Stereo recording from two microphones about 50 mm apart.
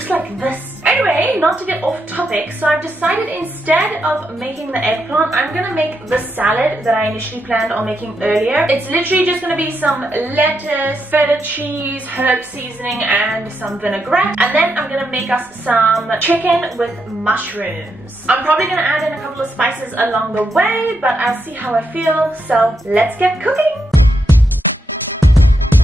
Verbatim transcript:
like this. Anyway, not to get off topic, so I've decided instead of making the eggplant, I'm gonna make the salad that I initially planned on making earlier. It's literally just gonna be some lettuce, feta cheese, herb seasoning, and some vinaigrette. And then I'm gonna make us some chicken with mushrooms. I'm probably gonna add in a couple of spices along the way, but I'll see how I feel. So let's get cooking.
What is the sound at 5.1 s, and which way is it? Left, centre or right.
A woman's voice, right.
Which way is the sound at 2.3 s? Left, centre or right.
Right.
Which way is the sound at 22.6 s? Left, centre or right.
Right.